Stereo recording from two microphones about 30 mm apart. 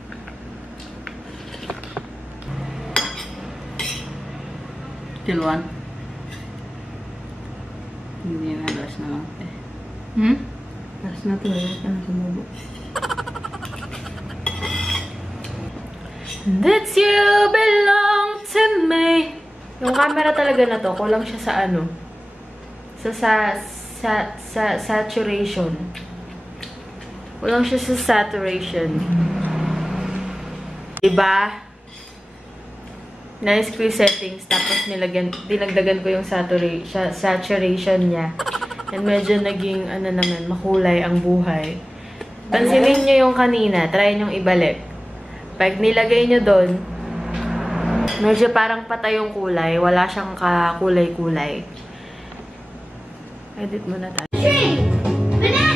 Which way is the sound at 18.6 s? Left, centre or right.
Centre.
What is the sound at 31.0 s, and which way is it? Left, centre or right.
A woman's voice, centre.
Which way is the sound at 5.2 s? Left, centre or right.
Centre.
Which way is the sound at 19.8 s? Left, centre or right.
Centre.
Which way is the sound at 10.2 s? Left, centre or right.
Right.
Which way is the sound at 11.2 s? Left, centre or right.
Centre.